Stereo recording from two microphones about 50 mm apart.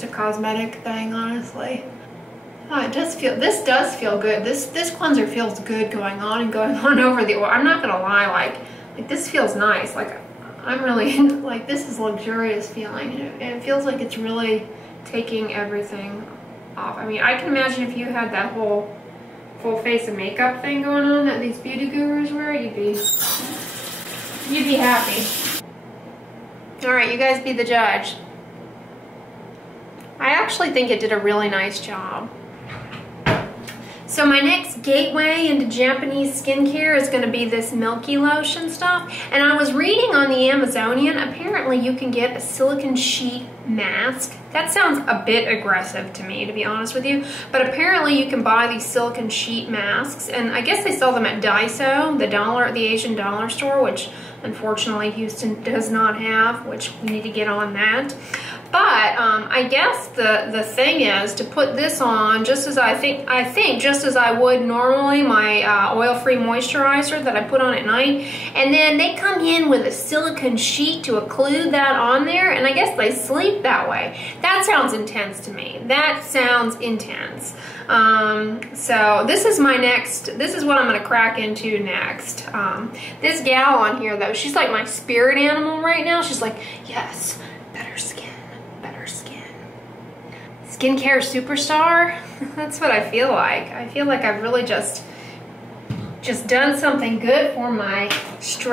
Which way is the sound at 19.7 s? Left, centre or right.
Centre.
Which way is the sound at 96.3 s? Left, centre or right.
Centre.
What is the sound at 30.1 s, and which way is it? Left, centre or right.
A woman's voice, centre.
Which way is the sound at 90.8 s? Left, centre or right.
Centre.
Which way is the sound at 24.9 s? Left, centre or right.
Centre.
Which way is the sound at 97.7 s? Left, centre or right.
Centre.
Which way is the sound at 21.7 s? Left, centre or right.
Right.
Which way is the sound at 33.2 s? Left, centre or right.
Centre.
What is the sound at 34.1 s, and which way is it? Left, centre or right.
A woman's voice, centre.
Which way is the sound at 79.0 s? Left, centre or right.
Centre.